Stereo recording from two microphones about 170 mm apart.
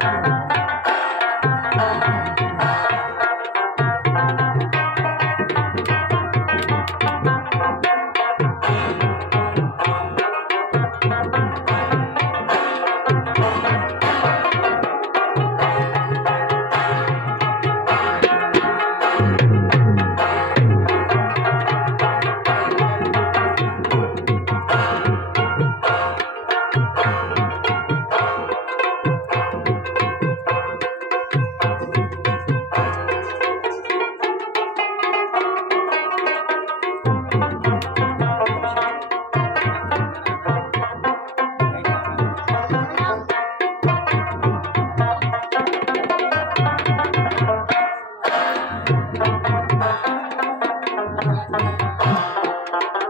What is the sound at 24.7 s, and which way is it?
Music, 20° left (ahead or behind).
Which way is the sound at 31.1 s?
65° left (ahead or behind).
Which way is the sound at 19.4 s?
65° left (ahead or behind).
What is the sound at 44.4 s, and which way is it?
Music, 70° left (ahead or behind).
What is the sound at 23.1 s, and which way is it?
Music, 25° left (ahead or behind).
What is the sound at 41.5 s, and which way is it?
Music, 25° left (ahead or behind).